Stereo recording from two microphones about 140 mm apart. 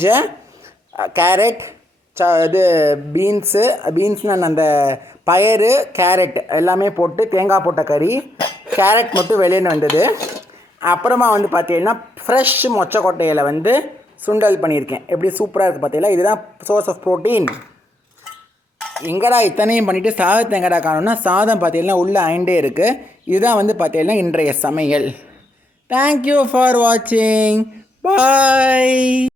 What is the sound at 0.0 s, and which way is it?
Speech, 15° right (ahead or behind).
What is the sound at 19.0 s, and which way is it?
Speech, 15° right (ahead or behind).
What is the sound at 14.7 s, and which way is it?
Speech, 15° right (ahead or behind).